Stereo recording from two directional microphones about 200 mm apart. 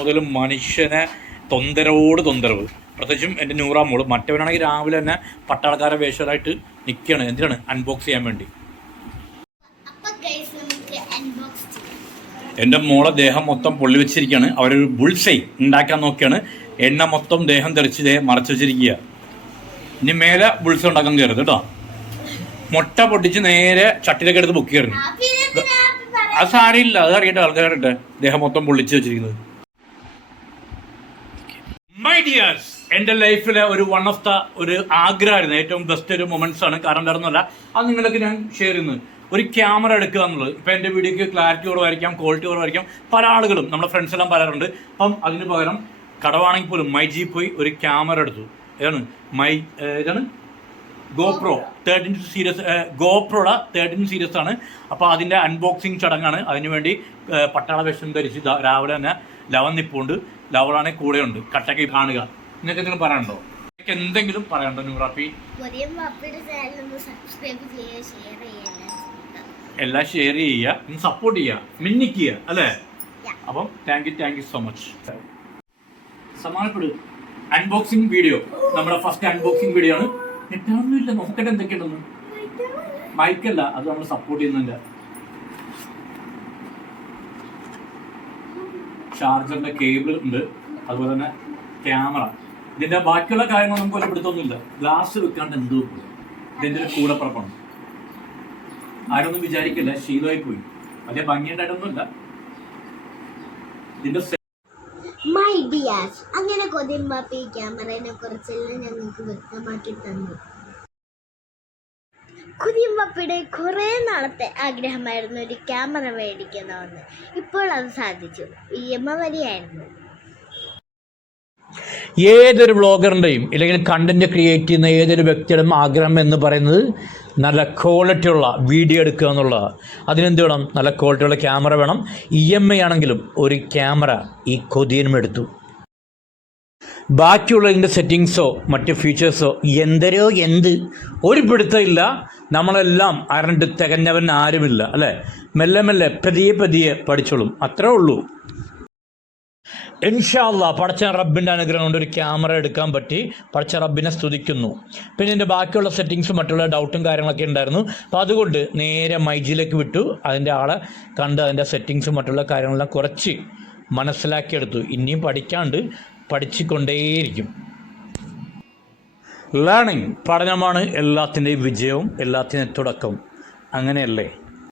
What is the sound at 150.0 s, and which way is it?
A man's voice, 10° right (ahead or behind).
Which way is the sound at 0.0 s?
10° left (ahead or behind).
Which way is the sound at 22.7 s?
5° left (ahead or behind).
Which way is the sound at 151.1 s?
5° left (ahead or behind).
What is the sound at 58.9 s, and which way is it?
A man's voice, centre (ahead or behind).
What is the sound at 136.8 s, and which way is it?
A man's voice, 10° left (ahead or behind).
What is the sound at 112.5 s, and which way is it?
A woman's voice, 10° right (ahead or behind).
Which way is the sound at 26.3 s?
5° left (ahead or behind).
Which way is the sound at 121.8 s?
10° left (ahead or behind).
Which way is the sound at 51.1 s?
Centre (ahead or behind).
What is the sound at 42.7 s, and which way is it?
Speech, 35° right (ahead or behind).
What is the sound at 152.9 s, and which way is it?
A man's voice, 10° left (ahead or behind).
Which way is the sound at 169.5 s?
10° left (ahead or behind).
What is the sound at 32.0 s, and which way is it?
A man's voice, centre (ahead or behind).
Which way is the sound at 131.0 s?
10° left (ahead or behind).